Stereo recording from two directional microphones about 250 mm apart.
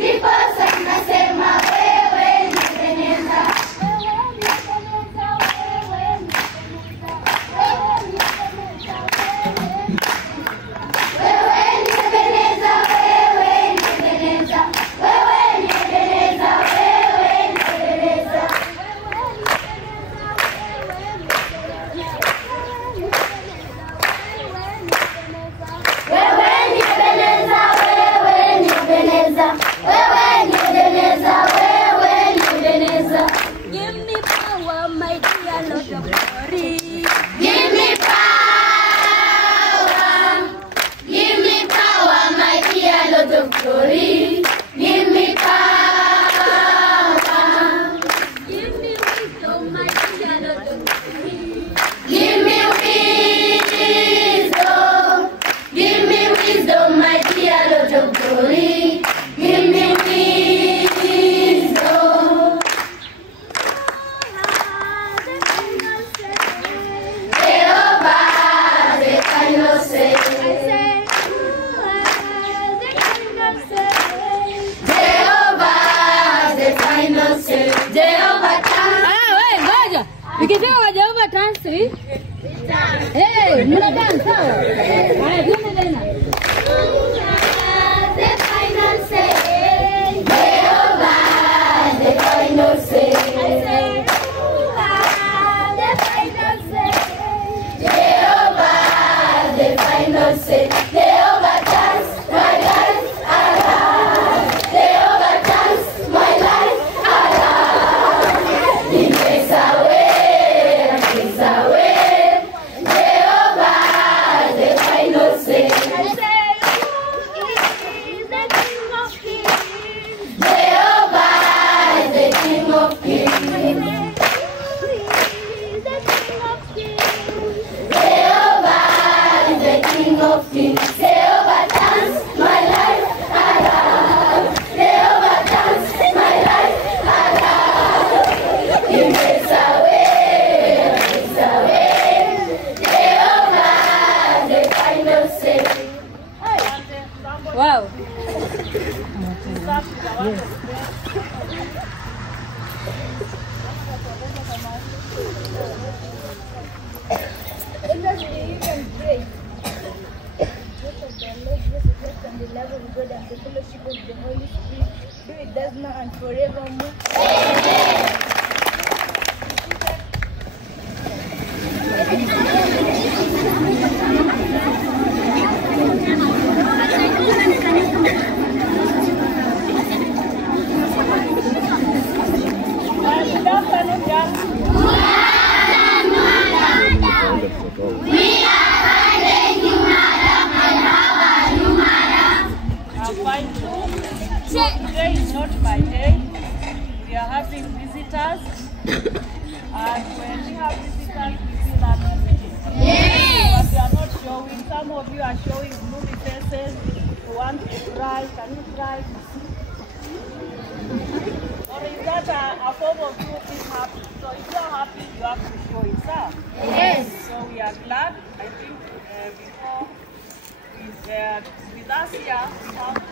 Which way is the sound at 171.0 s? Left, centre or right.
Right.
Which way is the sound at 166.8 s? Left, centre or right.
Right.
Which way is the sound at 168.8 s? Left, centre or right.
Right.